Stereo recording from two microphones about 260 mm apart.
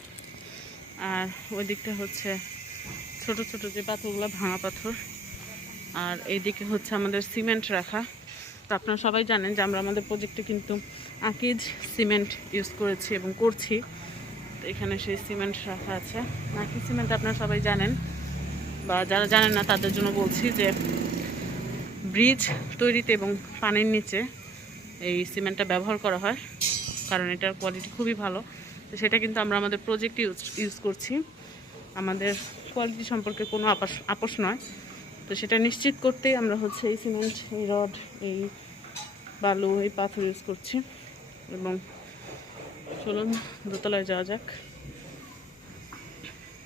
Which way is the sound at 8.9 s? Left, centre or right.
Left.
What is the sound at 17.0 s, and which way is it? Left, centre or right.
Speech, centre.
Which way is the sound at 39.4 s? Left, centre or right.
Centre.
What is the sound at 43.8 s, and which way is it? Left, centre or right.
Speech, centre.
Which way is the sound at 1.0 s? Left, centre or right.
Centre.